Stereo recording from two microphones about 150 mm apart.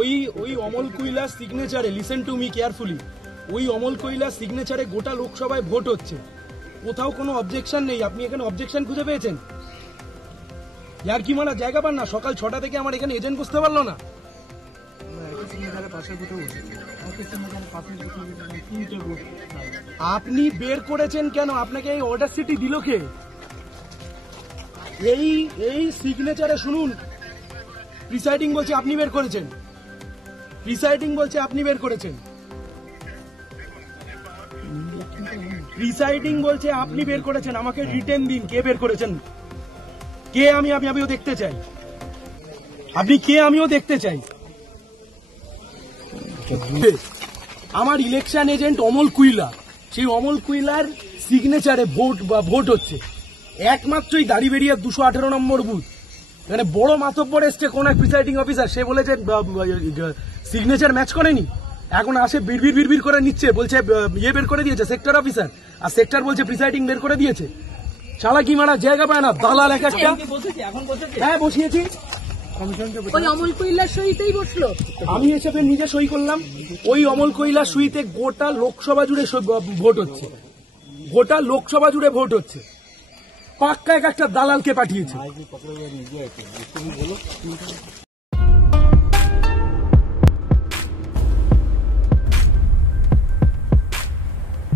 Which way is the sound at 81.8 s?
10° right (ahead or behind).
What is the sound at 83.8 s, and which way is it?
Speech, 5° right (ahead or behind).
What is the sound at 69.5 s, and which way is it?
A man's voice, centre (ahead or behind).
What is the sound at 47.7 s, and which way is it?
A man's voice, centre (ahead or behind).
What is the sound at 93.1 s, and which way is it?
Throbbing, centre (ahead or behind).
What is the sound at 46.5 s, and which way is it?
Wild animals, 60° left (ahead or behind).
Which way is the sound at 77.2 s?
5° right (ahead or behind).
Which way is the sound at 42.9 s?
Centre (ahead or behind).